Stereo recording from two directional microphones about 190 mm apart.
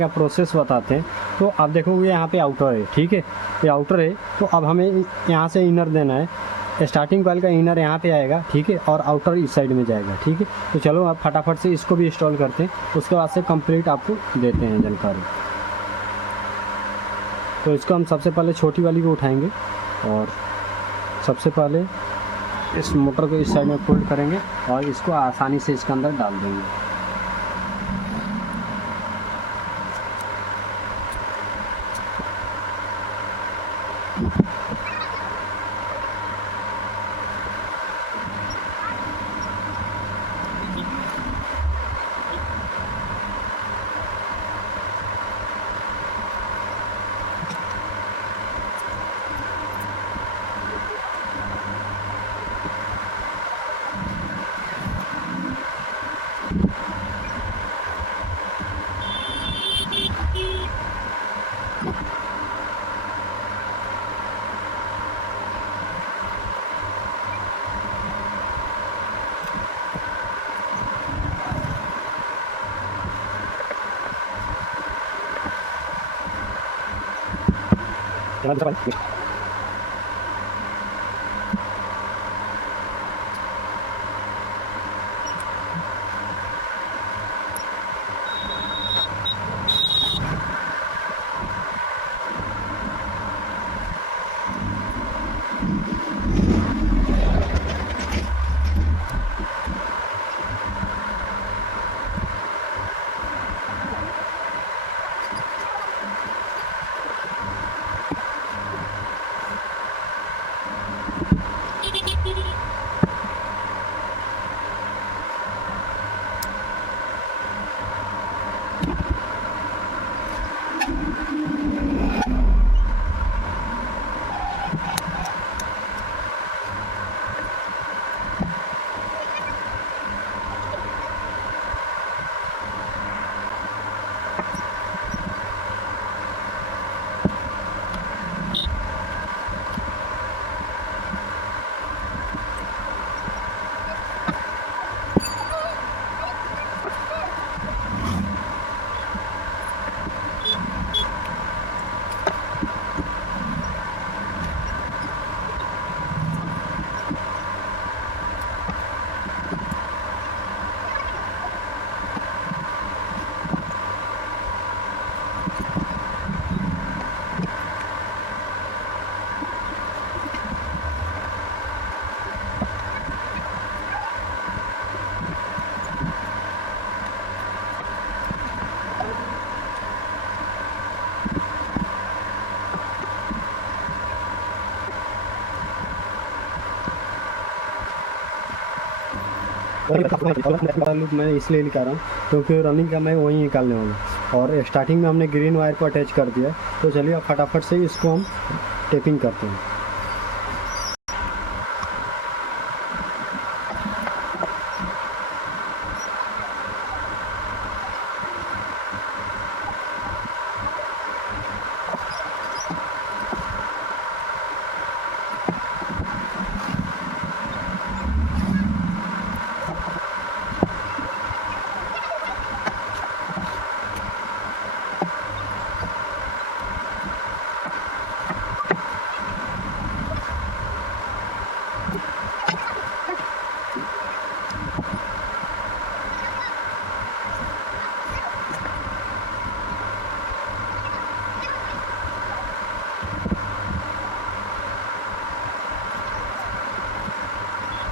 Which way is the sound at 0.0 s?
45° right (ahead or behind).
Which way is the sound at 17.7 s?
35° right (ahead or behind).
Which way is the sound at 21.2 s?
35° right (ahead or behind).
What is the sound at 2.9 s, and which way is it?
Speech, 40° right (ahead or behind).